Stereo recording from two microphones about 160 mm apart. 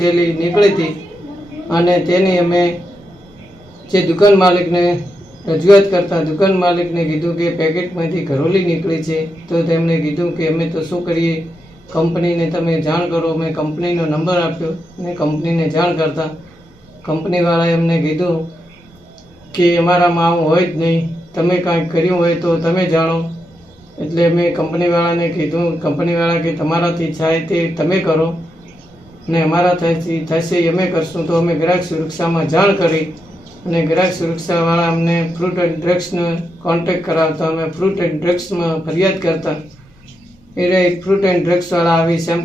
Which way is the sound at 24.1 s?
25° left (ahead or behind).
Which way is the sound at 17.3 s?
25° left (ahead or behind).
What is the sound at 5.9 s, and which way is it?
A man's voice, 25° left (ahead or behind).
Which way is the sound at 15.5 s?
25° left (ahead or behind).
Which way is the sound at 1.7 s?
25° left (ahead or behind).